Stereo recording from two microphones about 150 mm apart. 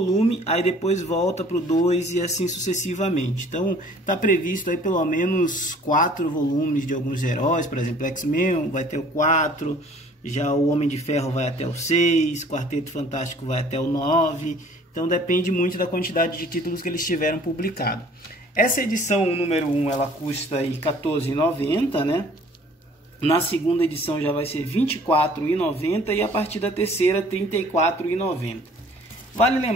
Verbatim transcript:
volume, aí depois volta para o dois e assim sucessivamente. Então está previsto aí pelo menos quatro volumes de alguns heróis, por exemplo, X-Men vai ter o quatro, já o Homem de Ferro vai até o seis, Quarteto Fantástico vai até o nove, então depende muito da quantidade de títulos que eles tiveram publicado. Essa edição número um ela custa aí quatorze reais e noventa centavos, né? Na segunda edição já vai ser vinte e quatro reais e noventa centavos e a partir da terceira trinta e quatro reais e noventa centavos. Vale lembrar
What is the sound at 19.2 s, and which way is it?
Speech, 40° left (ahead or behind).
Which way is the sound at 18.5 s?
70° left (ahead or behind).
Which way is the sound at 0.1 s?
45° left (ahead or behind).